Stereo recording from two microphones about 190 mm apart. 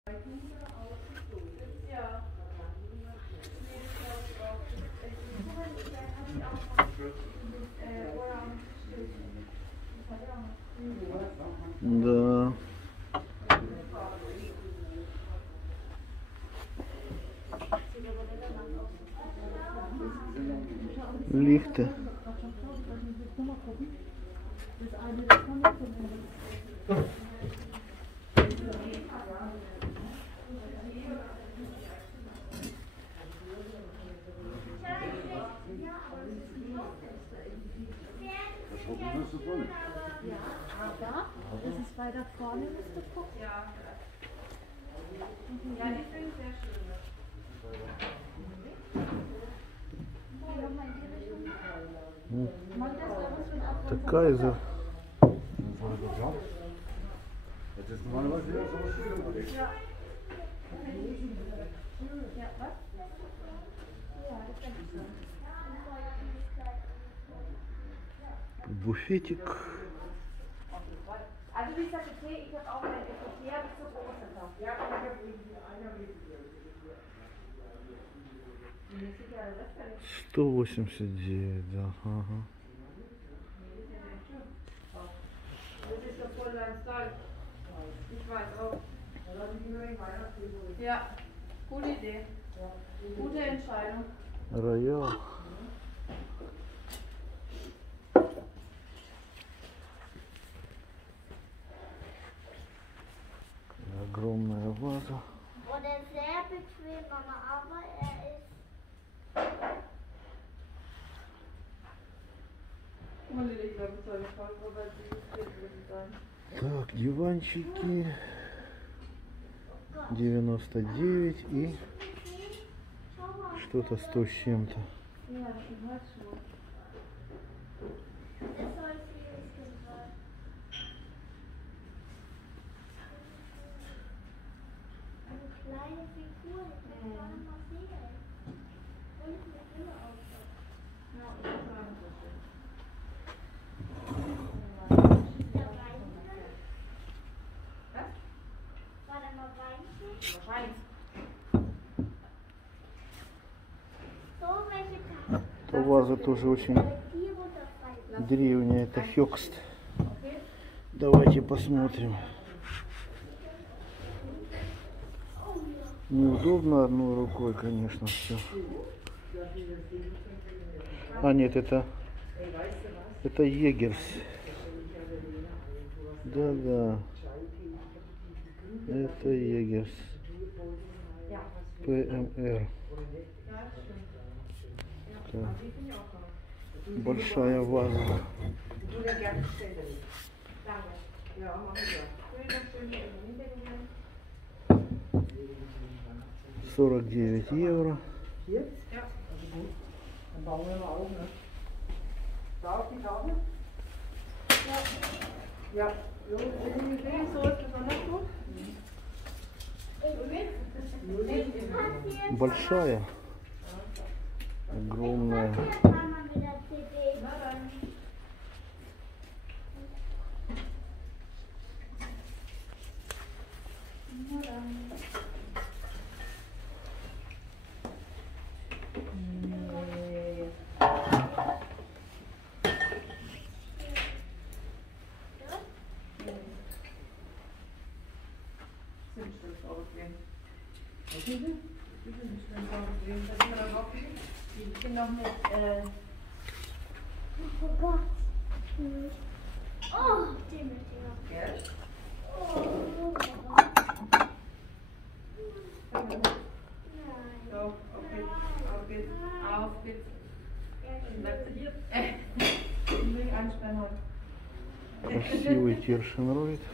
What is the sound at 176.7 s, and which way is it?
Speech, 10° right (ahead or behind).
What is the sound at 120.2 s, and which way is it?
Speech, 20° right (ahead or behind).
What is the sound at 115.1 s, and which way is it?
Speech, 20° right (ahead or behind).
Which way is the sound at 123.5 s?
15° right (ahead or behind).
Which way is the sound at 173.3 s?
5° right (ahead or behind).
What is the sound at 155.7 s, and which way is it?
Speech, 20° right (ahead or behind).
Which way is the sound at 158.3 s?
20° right (ahead or behind).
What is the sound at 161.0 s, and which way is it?
Speech, 25° right (ahead or behind).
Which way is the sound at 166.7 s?
10° right (ahead or behind).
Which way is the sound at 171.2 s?
5° right (ahead or behind).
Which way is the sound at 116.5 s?
20° right (ahead or behind).